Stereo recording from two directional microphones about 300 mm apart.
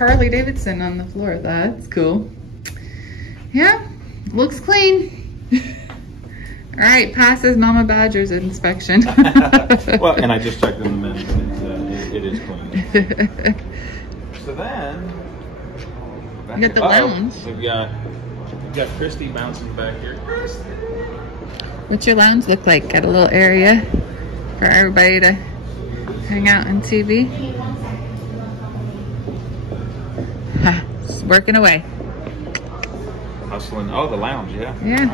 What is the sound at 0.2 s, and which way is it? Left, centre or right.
A woman's voice, centre.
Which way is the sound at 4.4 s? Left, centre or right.
Centre.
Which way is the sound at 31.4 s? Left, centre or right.
Centre.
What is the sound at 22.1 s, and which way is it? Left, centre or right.
Speech, right.